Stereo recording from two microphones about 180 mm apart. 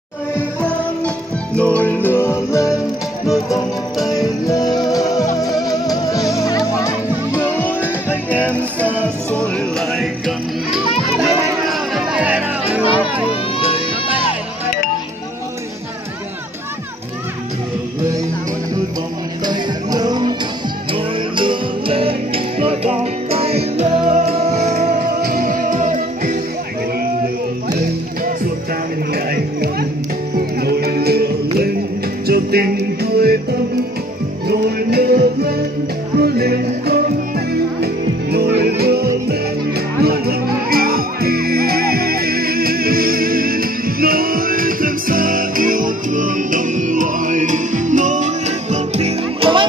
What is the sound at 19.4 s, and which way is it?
Music, 20° right (ahead or behind).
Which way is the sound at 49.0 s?
30° right (ahead or behind).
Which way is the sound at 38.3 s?
60° right (ahead or behind).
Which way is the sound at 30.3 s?
60° right (ahead or behind).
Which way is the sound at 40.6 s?
55° right (ahead or behind).